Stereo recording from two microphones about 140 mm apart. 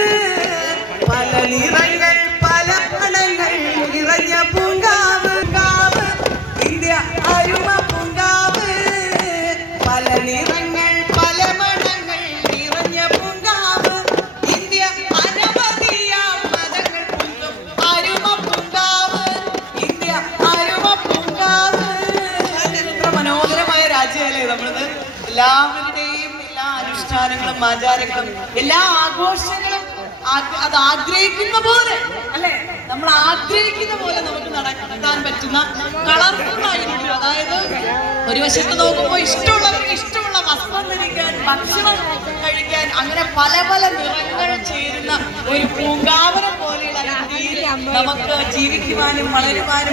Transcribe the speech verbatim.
പല നിറങ്ങൾ പല മണങ്ങൾ നിറഞ്ഞ പൂങ്കാവ് കാവ് ഇന്ത്യ അരുമ പൂങ്കാവ് പല നിറങ്ങൾ പല മണങ്ങൾ നിറഞ്ഞ പൂങ്കാവ് ഇന്ത്യ അനവധിയാം മതങ്ങൾ പൂങ്കും അരുമ പൂങ്കാവ് ഇന്ത്യ അരുമ പൂങ്കാവ്. എത്ര മനോഹരമായ രാജ്യമല്ലേ നമ്മളത്. എല്ലാവരുടെയും എല്ലാ അനുഷ്ഠാനങ്ങളും ആചാരങ്ങളും എല്ലാ ആഘോഷങ്ങളും അത് ആഗ്രഹിക്കുന്ന പോലെ അല്ലെ, നമ്മൾ ആഗ്രഹിക്കുന്ന പോലെ നമുക്ക് നടത്താൻ പറ്റുന്ന കളർഫുൾ ആയിരിക്കും. അതായത് ഒരു വശത്ത് നോക്കുമ്പോൾ ഇഷ്ടമുള്ളവർക്ക് ഇഷ്ടമുള്ള വസ്ത്രം ധരിക്കാൻ, ഭക്ഷണം കഴിക്കാൻ, അങ്ങനെ പല പല നിറങ്ങൾ ചേരുന്ന ഒരു പൂങ്കാവനം പോലെയുള്ള നമുക്ക് ജീവിക്കുവാനും വളരുവാനും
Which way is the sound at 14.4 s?
35° right (ahead or behind).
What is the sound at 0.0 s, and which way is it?
Carnatic music, 15° right (ahead or behind).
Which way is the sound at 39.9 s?
5° right (ahead or behind).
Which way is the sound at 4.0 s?
25° right (ahead or behind).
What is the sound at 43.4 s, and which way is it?
Speech, centre (ahead or behind).